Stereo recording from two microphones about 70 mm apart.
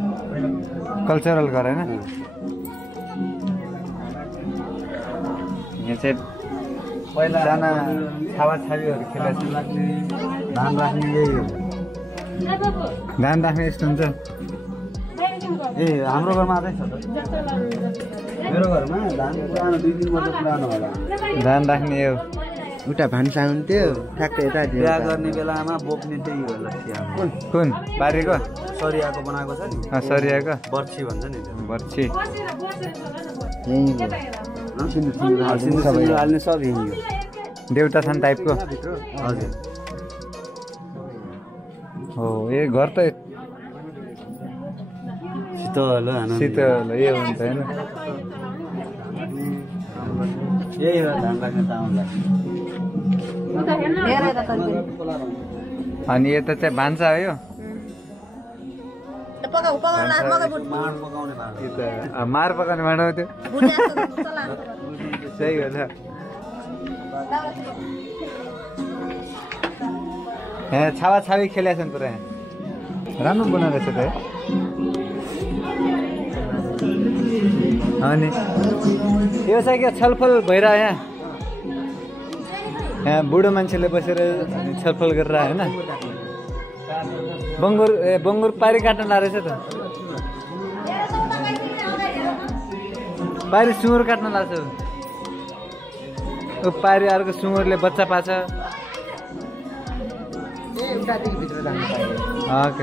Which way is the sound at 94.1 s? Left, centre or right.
Centre.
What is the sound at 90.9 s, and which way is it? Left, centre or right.
Music, left.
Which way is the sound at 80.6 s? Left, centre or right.
Centre.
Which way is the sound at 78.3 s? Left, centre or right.
Right.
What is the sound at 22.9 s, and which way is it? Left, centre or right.
Speech, centre.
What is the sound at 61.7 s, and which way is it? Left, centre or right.
A man's voice, left.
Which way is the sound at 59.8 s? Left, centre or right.
Right.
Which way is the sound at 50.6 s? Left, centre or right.
Right.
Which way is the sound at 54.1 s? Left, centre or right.
Right.